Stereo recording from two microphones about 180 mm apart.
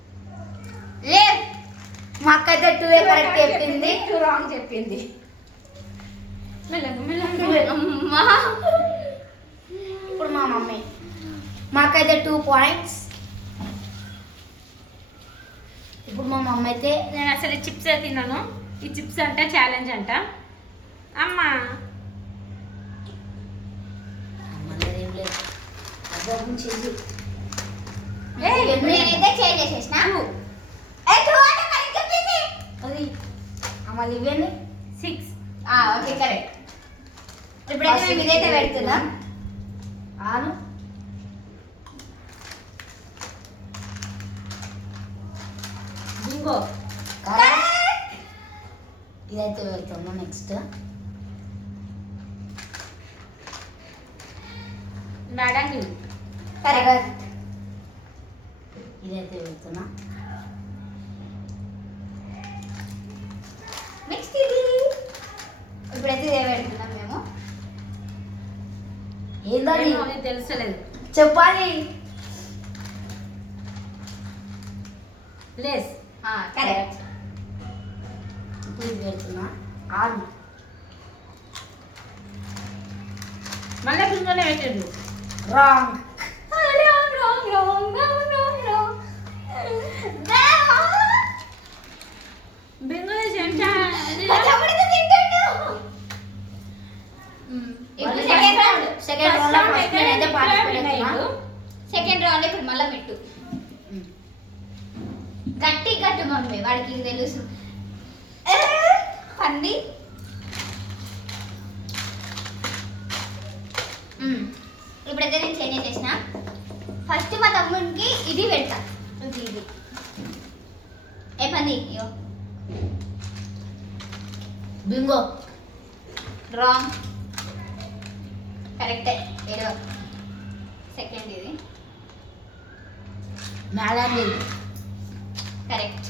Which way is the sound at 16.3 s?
20° right (ahead or behind).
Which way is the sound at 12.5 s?
20° right (ahead or behind).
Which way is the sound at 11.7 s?
15° right (ahead or behind).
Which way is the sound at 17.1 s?
Centre (ahead or behind).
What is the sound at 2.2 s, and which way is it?
A woman's voice, 5° right (ahead or behind).